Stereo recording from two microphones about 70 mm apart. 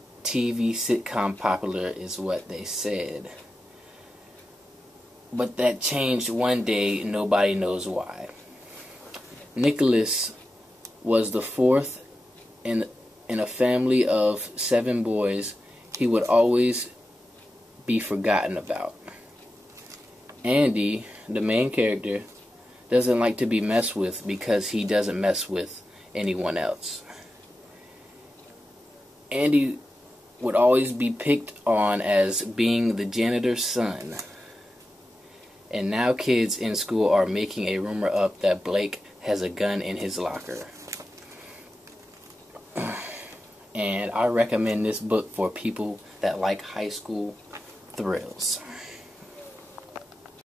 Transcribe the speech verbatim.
T V sitcom popular is what they said. But that changed one day, nobody knows why. Nicholas was the fourth in, in a family of seven boys. He would always be forgotten about. Andy, the main character, doesn't like to be messed with because he doesn't mess with anyone else. Andy would always be picked on as being the janitor's son. And now kids in school are making a rumor up that Blake has a gun in his locker. And I recommend this book for people that like high school thrills.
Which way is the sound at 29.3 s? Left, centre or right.
Centre.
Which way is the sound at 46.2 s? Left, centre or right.
Centre.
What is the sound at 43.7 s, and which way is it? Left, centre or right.
Speech, centre.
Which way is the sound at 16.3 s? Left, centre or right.
Centre.